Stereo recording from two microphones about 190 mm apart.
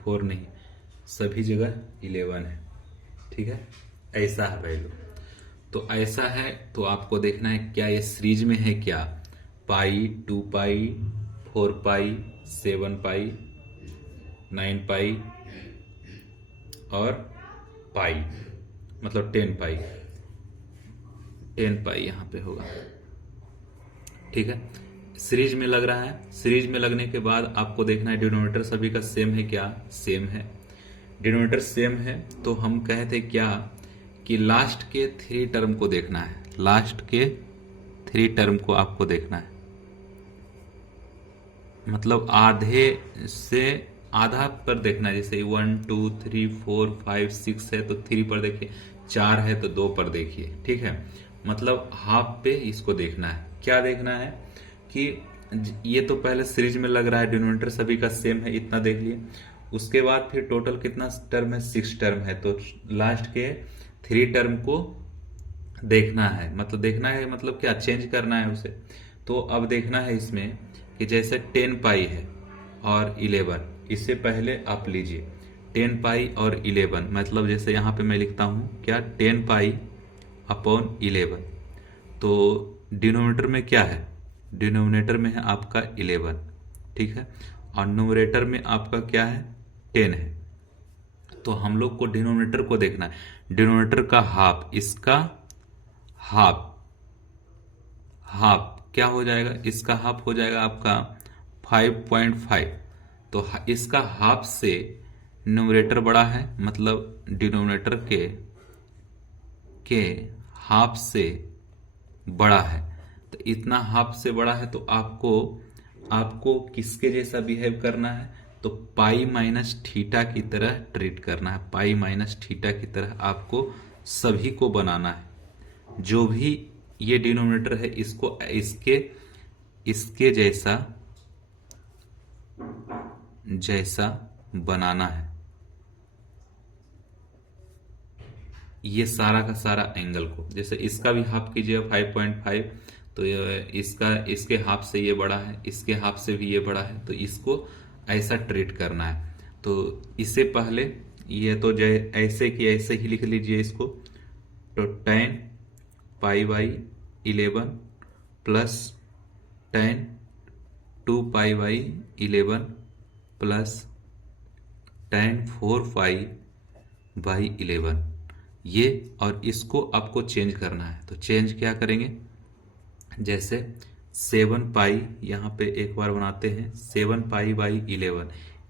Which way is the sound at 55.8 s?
55° right (ahead or behind).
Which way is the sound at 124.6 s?
65° right (ahead or behind).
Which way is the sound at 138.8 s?
55° right (ahead or behind).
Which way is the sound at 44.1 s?
60° right (ahead or behind).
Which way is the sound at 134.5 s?
55° right (ahead or behind).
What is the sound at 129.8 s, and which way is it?
A man's voice, 65° right (ahead or behind).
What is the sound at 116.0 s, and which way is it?
A man's voice, 75° right (ahead or behind).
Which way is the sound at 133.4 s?
60° right (ahead or behind).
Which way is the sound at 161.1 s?
55° right (ahead or behind).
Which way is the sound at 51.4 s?
50° right (ahead or behind).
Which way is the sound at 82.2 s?
65° right (ahead or behind).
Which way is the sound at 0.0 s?
60° right (ahead or behind).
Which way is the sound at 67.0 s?
50° right (ahead or behind).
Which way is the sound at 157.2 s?
60° right (ahead or behind).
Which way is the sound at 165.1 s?
55° right (ahead or behind).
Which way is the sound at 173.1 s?
50° right (ahead or behind).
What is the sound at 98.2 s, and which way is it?
A man's voice, 65° right (ahead or behind).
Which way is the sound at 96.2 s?
70° right (ahead or behind).